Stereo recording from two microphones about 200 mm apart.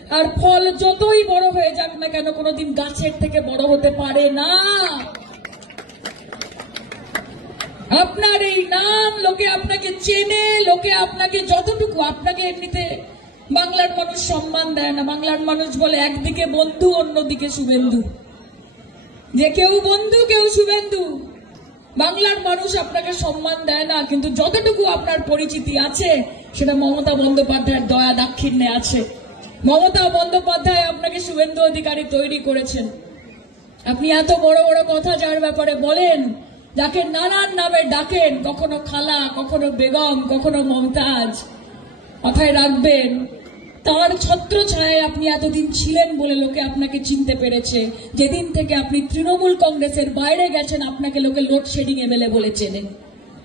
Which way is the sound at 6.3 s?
25° left (ahead or behind).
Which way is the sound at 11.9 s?
55° right (ahead or behind).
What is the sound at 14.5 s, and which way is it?
Speech, 55° right (ahead or behind).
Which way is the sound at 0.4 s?
60° right (ahead or behind).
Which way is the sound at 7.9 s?
60° right (ahead or behind).